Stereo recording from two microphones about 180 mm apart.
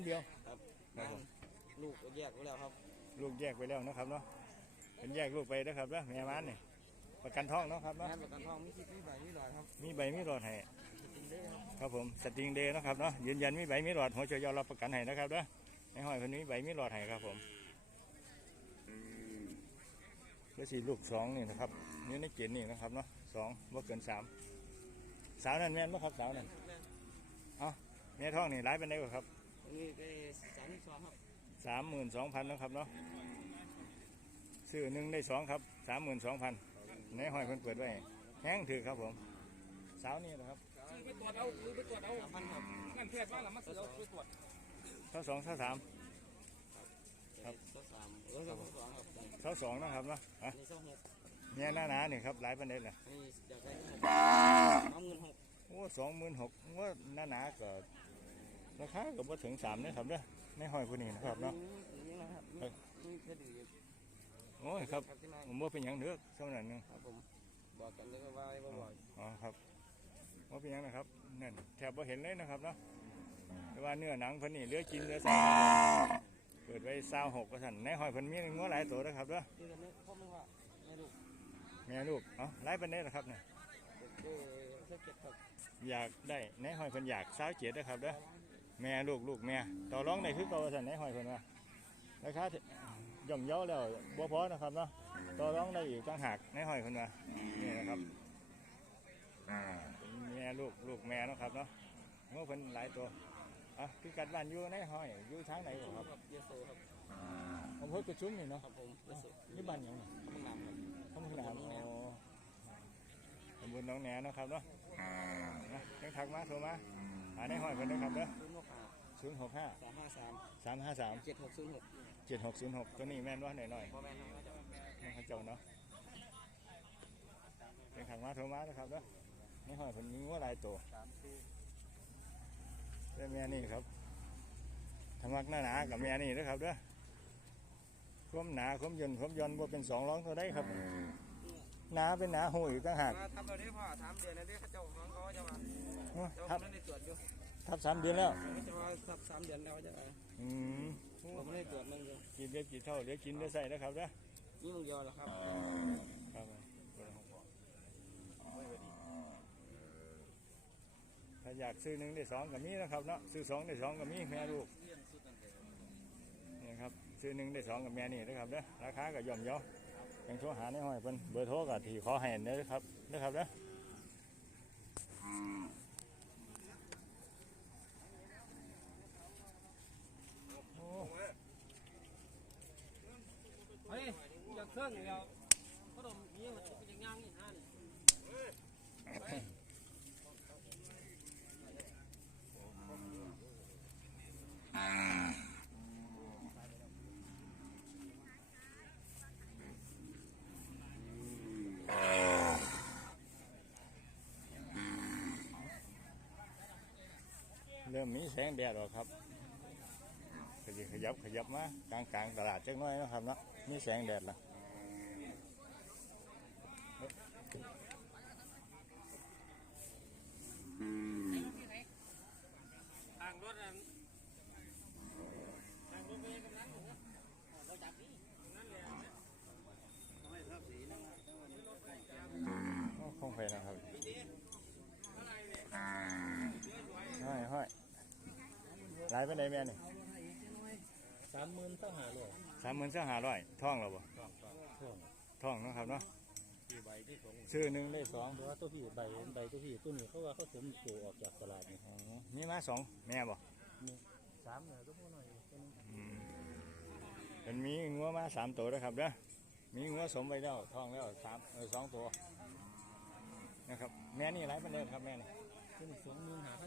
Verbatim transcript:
เดียวครับลูกแยกไปแล้วครับลูกแยกไปแล้วนะครับเนาะเป็นแยกลูกไปนะครับแล้วแม่ม้าเนี่ยประกันท้องเนาะครับเนาะประกันท้องมีสิบมีใบมีหลอดครับมีใบมีหลอดให้ครับผมสติงเดย์นะครับเนาะยืนยันมีใบมีหลอดหัวเชียร์รับประกันให้นะครับเด้อในห้อยคนนี้ใบมีหลอดให้ครับผมก็สี่ลูกสองนี่นะครับนี่ในเกณฑ์นี่นะครับเนาะสองว่าเกินสามสาวนั่นแม่นไหมครับสาวนั่นอ๋อแม่ท้องนี่ร้ายเป็นได้กว่าครับนี่ก็สามหมื่นสองครับสามหมื่นสองพันนะครับเนาะซื้อหนึ่งได้สองครับสามหมื่นสองพันในห้อยคนเปิดไว้แห้งถือครับผมสาวนี่นะครับไปตรวจเอาหรือไปตรวจเอามันครับงั้นเพื่อนว่าเรามาซื้อเอาไปตรวจเท่าสองเท่าสามครับเท่าสามเออเท่าสองครับเท่าสองนะครับเนาะเนี่ยหน้าหนาเนี่ยครับหลายประเด็นเลยสองหมื่นหกโอ้สองหมื่นหกว่าหน้าหนาก็ราคาก็บ่ถึงสามเนี่ยครับเด้อไม่ห้อยผู้นี้นะครับเนาะโอ้ยครับผมว่าเป็นอย่างเนื้อเท่านั้นนึงครับผมบอกกันเลยว่าบ่อยอ๋อครับว่าเป็นอย่างนะครับนั่นแถบว่าเห็นเลยนะครับเนาะแต่ว่าเนื้อหนังพันนี่เลือกินเลือใส่เปิดไว้ซาวหกกระสันในหอยพันมีงัวหลายตัวนะครับเด้อแม่ลูกอ๋อหลายประเด็นนะครับเนี่ยอยากได้ในหอยพันอยากซาวเจ็ดนะครับเด้อแม่ลูกลูกแม่ต่อร้องในคือเก่ากระสันในหอยพันว่าราคาย่อมเยาว์แล้วบัวพอนะครับเนาะต่อร้องได้อีกตั้งหักในหอยพันว่านี่นะครับแม่ลูกลูกแม่นะครับเนาะงัวพันหลายตัวอ่ะคือกัดบ้านอยู่ในห้อยอยู่ทางไหนครับเยโซครับผมเพิ่งกระชุ่มนี่เนาะครับผมนี่บ้านยังไงข้ามน้ำครับข้ามน้ำอ๋อตำบลน้องแหน่นะครับเนาะนะยังทักมาโทรมาหาในห้อยคนนะครับเด้อศูนย์หกห้าสามห้าสามสามห้าสามเจ็ดหกศูนย์หกเจ็ดหกศูนย์หกตัวนี้แม่นว่าหน่อยหน่อยแม่นข้าเจ้าเนาะยังทักมาโทรมานะครับเด้อในห้อยคนนี้ว่าลายตัวได้แม่นี่ครับทำมักหน้าหนากับแม่นี่นะครับเด้อคมหนาคมยนคมยนบวกเป็นสองร้องเท่าได้ครับหนาเป็นหนาหูอีกต่างหากทำตัวนี้พ่อสามเดือนแล้วเด้เขาเจ้าของเขาจะมาทับไม่ได้ตรวจอยู่ทับสามเดือนแล้วไม่ใช่ว่าทับสามเดือนแล้วจะมาอืมผมไม่ได้ตรวจนั่งอยู่กินเล็บกินเท่าเดี๋ยวกินเดี๋ยวใส่นะครับเด้อนี่มึงยอเหรอครับครับถ้าอยากซื้อหนึ่งได้สองกับมีนะครับเนาะซื้อสองได้สองกับมีแม่ลูกนี่ครับซื้อหนึ่งได้สองกับแม่นี่นะครับเด้อราคาก็ย่อมเยาะยังโทรหาในห้อยเป็นเบอร์โทรกับที่ขอให้นะครับนะครับเด้อเฮ้ยอยากเครื่องอย่างเดียวก็ต้องมีมันเป็นย่างนี่ฮะเริ่มมีแสงแดดหรอครับขยับขยับขยับมากลางกลางตลาดจักน้อยนะครับเนาะมีแสงแดดละทางรถนั้นทางรถไปกันนั้นเหรอเราจับนี่นั่นเลยไม่ชอบสีนั่นคงไปนะครับห้อยห้อยหลายไปไหนแม่นี่สามหมื่นเท่าหาร้อยสามหมื่นเท่าหาร้อยท่องเราบ่ท่องนะครับเนาะซื้อหนึ่งได้สองเพราะว่าตัวพี่ใบใบตัวพี่ตัวนี้เขาว่าเขาสมตัวออกจากตลาดนี่นี่มาสองแม่บ่สามเนี่ยตัวพวกหน่อยเป็นมีงัวมาสามตัวนะครับเด้อมีงัวสมไปแล้วท่องแล้วสามเออสองตัวนะครับแม่นี่หลายประเด็นครับแม่นี่ตัวนี้สองหมื่นหาพัน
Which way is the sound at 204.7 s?
70° left (ahead or behind).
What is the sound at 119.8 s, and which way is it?
Speech, 45° left (ahead or behind).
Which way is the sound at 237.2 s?
15° right (ahead or behind).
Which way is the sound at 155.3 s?
35° left (ahead or behind).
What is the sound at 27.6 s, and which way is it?
Speech, 20° left (ahead or behind).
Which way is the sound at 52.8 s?
25° left (ahead or behind).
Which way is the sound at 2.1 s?
30° left (ahead or behind).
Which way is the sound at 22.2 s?
20° left (ahead or behind).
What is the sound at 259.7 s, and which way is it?
Speech, 20° left (ahead or behind).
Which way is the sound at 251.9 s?
25° left (ahead or behind).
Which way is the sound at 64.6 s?
5° left (ahead or behind).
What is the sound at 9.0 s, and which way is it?
Speech, 60° right (ahead or behind).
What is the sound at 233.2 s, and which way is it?
Cutlery, 20° left (ahead or behind).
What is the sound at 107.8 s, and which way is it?
Speech, 30° left (ahead or behind).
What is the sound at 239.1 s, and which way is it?
Speech, 20° right (ahead or behind).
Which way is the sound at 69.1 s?
10° left (ahead or behind).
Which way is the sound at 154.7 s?
25° right (ahead or behind).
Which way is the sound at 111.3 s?
25° left (ahead or behind).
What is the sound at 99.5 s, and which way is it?
Speech, 40° left (ahead or behind).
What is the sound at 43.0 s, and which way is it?
Speech, 35° right (ahead or behind).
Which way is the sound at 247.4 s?
15° left (ahead or behind).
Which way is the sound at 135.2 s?
20° left (ahead or behind).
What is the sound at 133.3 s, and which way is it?
Vehicle, 20° left (ahead or behind).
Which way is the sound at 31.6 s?
5° left (ahead or behind).